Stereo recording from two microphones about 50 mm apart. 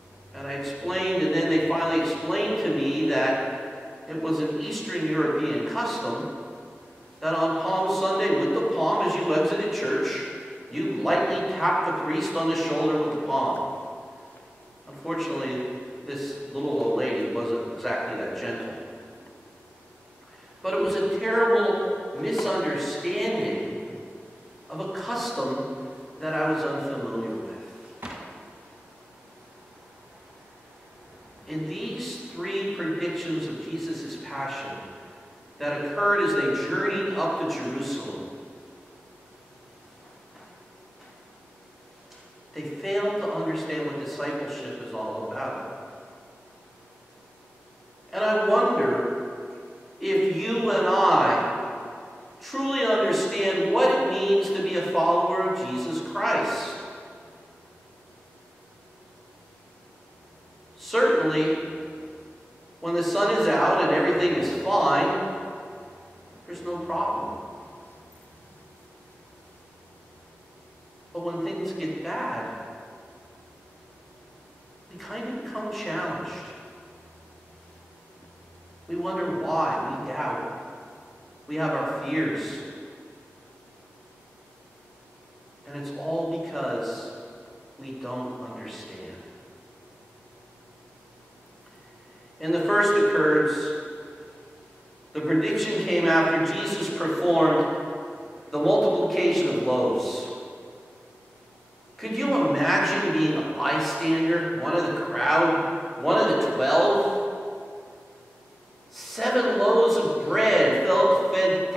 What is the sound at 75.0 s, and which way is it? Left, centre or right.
A man's voice, centre.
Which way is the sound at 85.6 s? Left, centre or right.
Centre.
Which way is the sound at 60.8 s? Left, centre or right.
Centre.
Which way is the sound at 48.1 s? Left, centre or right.
Centre.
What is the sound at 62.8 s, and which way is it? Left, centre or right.
A man's voice, centre.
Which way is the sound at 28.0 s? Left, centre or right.
Right.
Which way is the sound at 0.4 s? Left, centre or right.
Centre.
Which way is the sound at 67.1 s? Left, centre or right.
Centre.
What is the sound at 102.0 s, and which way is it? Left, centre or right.
A man's voice, centre.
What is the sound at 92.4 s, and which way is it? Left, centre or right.
A man's voice, centre.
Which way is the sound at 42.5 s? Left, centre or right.
Centre.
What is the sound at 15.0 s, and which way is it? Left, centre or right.
A man's voice, centre.